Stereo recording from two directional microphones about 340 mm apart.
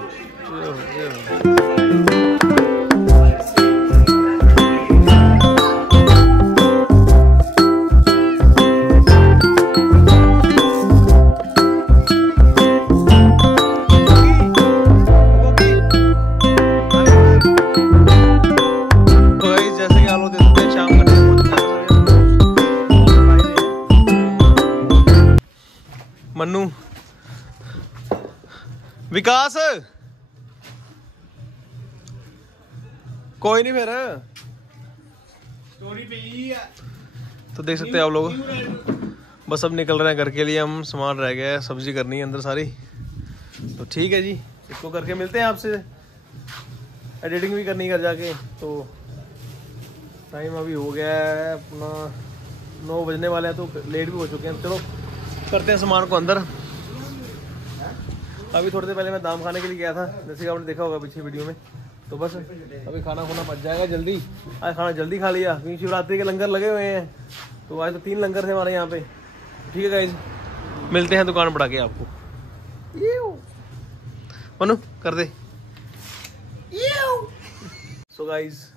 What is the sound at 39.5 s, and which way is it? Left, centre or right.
Speech, centre.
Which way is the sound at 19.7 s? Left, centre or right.
Centre.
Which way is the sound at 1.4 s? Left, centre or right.
Centre.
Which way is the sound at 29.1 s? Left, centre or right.
Centre.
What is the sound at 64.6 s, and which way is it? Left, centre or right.
A man's voice, centre.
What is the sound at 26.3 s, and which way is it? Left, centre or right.
Speech, centre.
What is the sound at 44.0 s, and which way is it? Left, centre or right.
Speech, right.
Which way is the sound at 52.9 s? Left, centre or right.
Centre.